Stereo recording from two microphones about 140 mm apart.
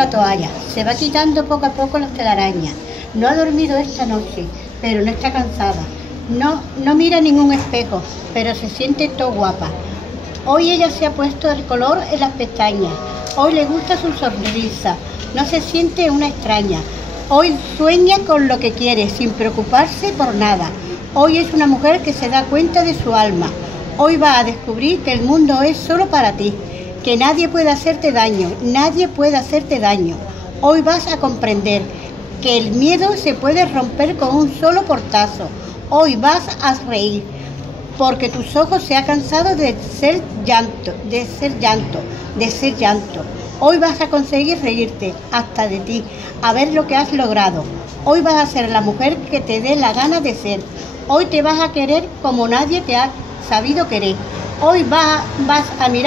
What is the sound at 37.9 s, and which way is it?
A woman's voice, 15° right (ahead or behind).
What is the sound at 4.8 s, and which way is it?
A woman's voice, 5° right (ahead or behind).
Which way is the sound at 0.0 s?
10° right (ahead or behind).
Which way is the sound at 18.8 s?
10° right (ahead or behind).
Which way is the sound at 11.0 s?
5° right (ahead or behind).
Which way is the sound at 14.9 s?
5° right (ahead or behind).